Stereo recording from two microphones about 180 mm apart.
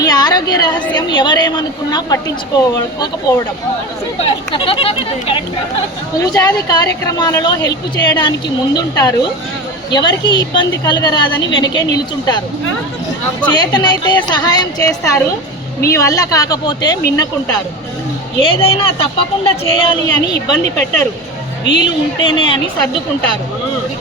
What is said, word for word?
ఈ ఆరోగ్య రహస్యం ఎవరేమనుకున్నా పట్టించుకోకపోవడం. పూజాది కార్యక్రమాలలో హెల్ప్ చేయడానికి ముందుంటారు, ఎవరికి ఇబ్బంది కలగరాదని వెనకే నిలుచుంటారు. చేతనైతే సహాయం చేస్తారు, మీ వల్ల కాకపోతే మిన్నకుంటారు. ఏదైనా తప్పకుండా చేయాలి అని ఇబ్బంది పెట్టరు, వీలు ఉంటేనే అని సర్దుకుంటారు.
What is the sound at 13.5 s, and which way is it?
A woman's voice, 25° left (ahead or behind).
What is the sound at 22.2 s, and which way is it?
A woman's voice, 30° left (ahead or behind).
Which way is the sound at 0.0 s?
20° left (ahead or behind).